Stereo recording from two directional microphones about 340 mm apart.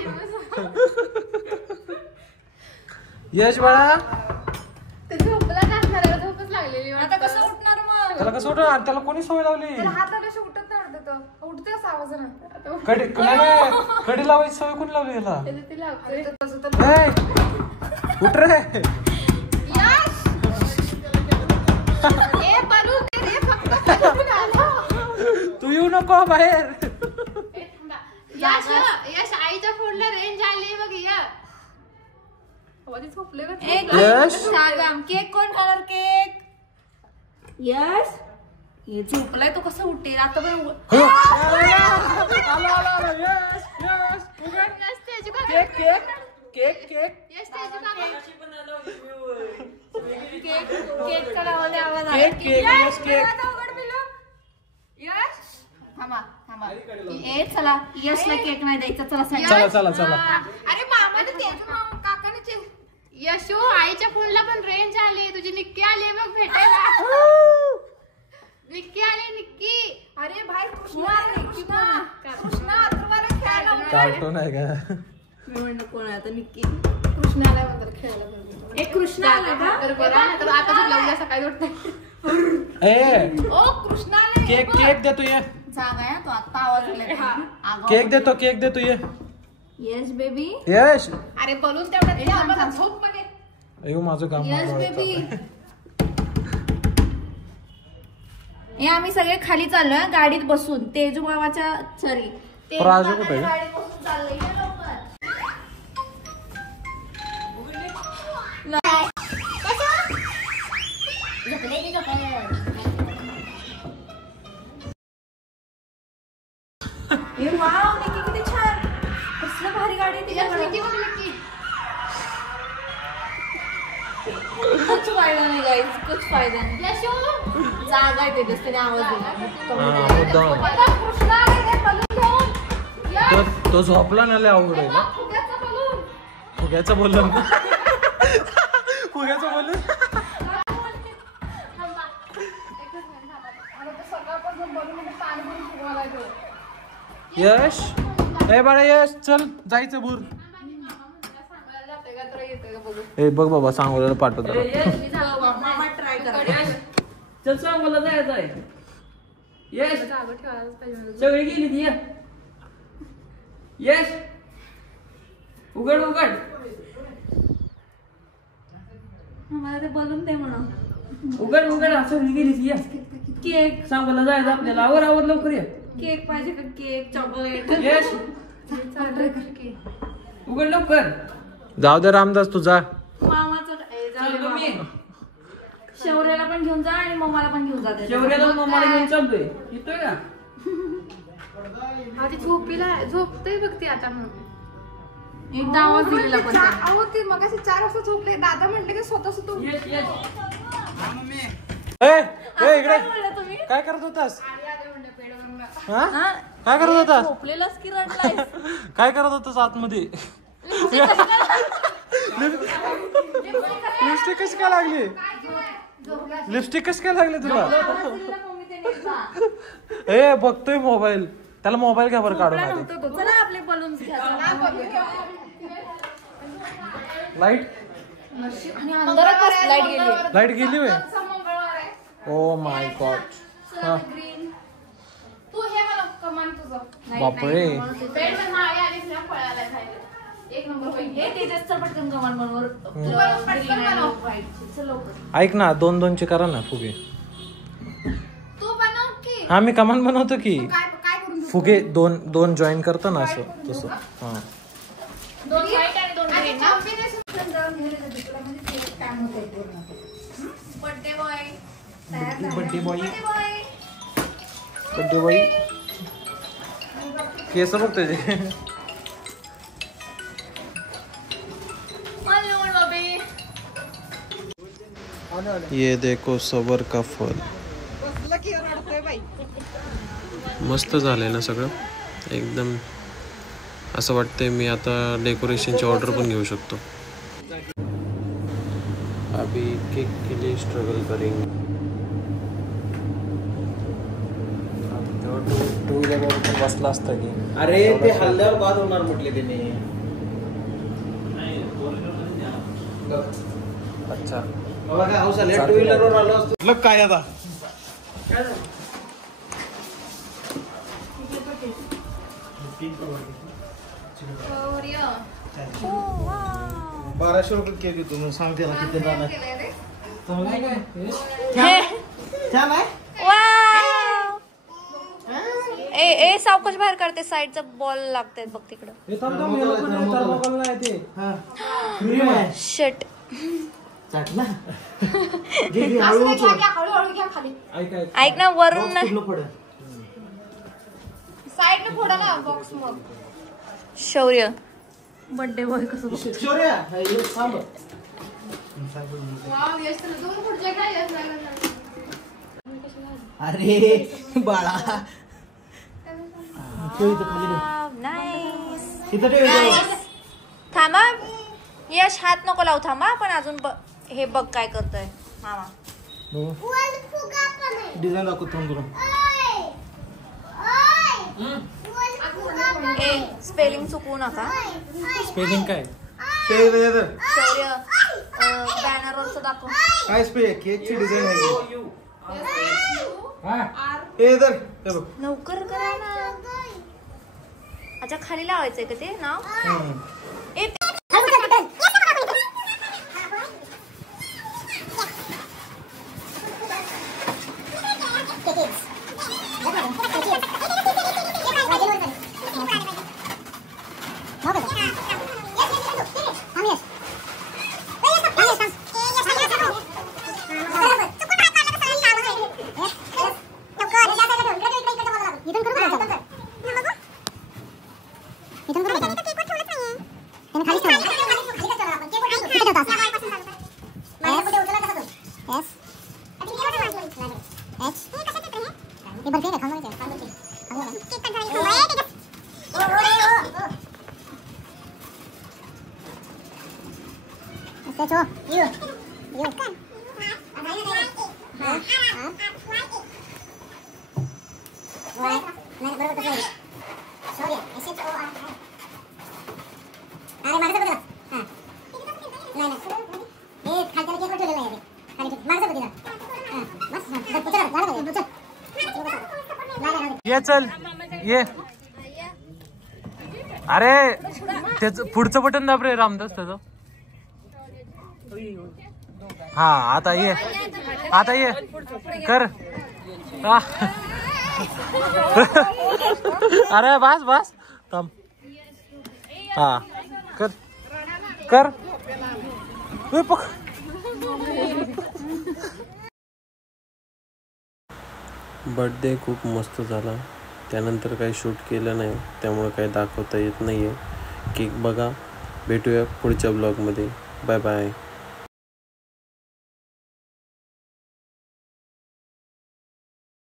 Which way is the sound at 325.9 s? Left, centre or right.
Centre.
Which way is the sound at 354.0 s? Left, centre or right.
Centre.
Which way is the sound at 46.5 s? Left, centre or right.
Centre.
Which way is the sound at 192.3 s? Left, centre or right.
Right.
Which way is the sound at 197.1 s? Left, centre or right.
Right.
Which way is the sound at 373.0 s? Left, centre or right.
Centre.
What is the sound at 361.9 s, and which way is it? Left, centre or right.
A child's voice, centre.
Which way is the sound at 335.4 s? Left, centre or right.
Centre.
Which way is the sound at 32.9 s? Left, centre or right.
Centre.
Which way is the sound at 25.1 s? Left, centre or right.
Centre.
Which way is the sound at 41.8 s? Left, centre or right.
Centre.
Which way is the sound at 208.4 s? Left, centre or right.
Centre.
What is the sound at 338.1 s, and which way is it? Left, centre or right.
Speech, centre.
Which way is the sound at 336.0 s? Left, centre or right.
Centre.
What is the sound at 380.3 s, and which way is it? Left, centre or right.
Speech, right.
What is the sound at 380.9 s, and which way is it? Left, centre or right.
A child's voice, centre.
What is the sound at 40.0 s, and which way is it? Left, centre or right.
A woman's voice, right.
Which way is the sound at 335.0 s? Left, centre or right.
Centre.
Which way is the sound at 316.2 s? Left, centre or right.
Centre.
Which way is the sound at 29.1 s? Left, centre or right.
Right.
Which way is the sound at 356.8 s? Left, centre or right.
Centre.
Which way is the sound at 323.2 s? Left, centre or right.
Centre.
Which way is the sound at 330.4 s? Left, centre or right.
Centre.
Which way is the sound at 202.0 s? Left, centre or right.
Centre.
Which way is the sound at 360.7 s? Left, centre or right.
Centre.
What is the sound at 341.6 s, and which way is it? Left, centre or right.
A woman's voice, centre.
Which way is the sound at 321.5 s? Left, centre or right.
Centre.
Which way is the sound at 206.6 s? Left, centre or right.
Centre.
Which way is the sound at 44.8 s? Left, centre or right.
Right.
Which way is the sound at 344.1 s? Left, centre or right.
Centre.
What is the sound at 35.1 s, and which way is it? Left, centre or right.
Speech, centre.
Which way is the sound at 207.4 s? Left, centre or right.
Centre.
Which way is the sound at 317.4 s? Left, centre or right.
Right.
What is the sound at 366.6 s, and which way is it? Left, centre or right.
A child's voice, centre.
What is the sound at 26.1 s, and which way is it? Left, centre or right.
Speech, centre.